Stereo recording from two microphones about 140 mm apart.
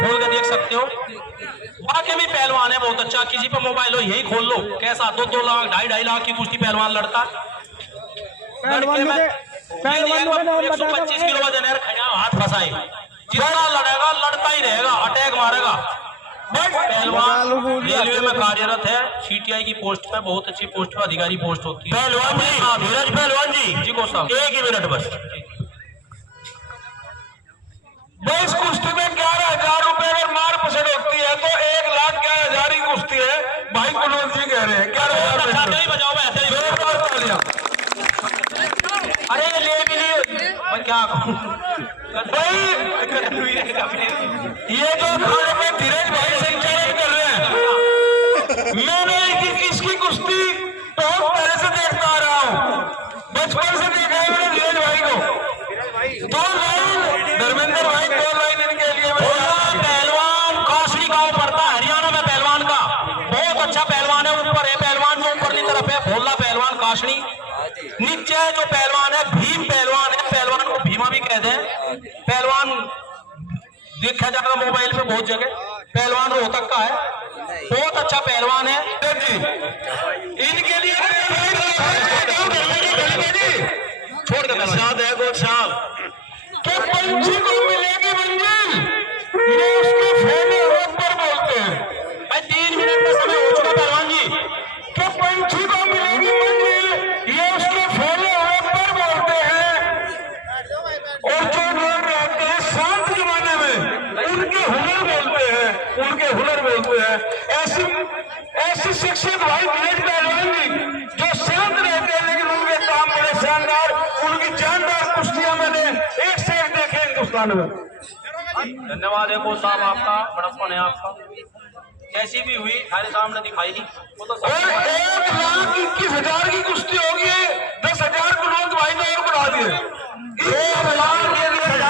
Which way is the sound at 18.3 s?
45° left (ahead or behind).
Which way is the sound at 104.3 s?
40° left (ahead or behind).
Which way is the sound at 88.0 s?
40° left (ahead or behind).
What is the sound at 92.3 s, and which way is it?
Music, 40° left (ahead or behind).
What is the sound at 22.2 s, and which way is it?
Vehicle, 40° left (ahead or behind).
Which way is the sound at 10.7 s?
45° right (ahead or behind).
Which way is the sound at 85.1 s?
25° left (ahead or behind).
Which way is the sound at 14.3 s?
40° left (ahead or behind).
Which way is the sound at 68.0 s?
40° left (ahead or behind).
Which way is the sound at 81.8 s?
25° left (ahead or behind).